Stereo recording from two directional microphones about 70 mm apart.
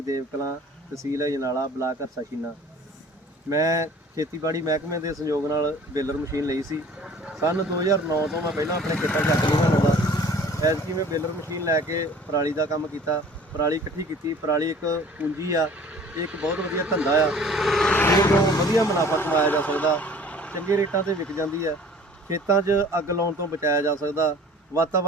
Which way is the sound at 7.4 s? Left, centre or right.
Right.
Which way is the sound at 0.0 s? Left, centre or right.
Right.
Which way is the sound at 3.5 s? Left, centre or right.
Right.